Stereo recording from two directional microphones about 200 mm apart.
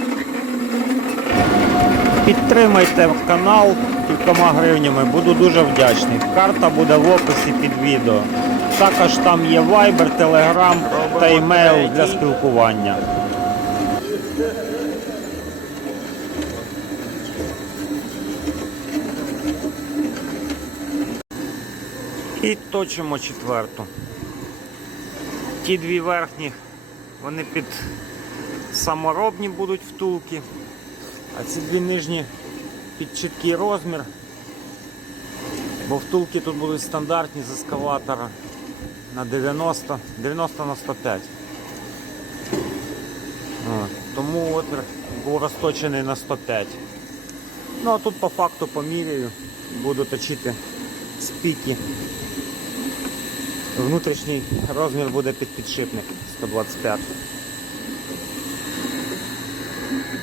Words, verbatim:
Підтримайте канал кількома гривнями, буду дуже вдячний. Карта буде в описі під відео. Також там є Viber, Telegram та емейл для спілкування. І точимо четверту. Ті дві верхні, вони під саморобні будуть втулки, а ці дві нижні під чіткий розмір, бо втулки тут будуть стандартні з ескалатора на дев'яносто на сто п'ять. От. Тому отвір був розточений на сто п'ять. Ну а тут по факту поміряю, буду точити спіки. Внутрішній розмір буде під підшипник сто двадцять п'ять.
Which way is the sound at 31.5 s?
20° right (ahead or behind).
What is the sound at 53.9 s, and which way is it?
Speech, 20° right (ahead or behind).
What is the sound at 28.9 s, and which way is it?
Speech, 15° right (ahead or behind).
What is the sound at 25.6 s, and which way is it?
Speech, 5° right (ahead or behind).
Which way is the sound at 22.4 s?
10° right (ahead or behind).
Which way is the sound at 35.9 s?
25° right (ahead or behind).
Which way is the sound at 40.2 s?
20° right (ahead or behind).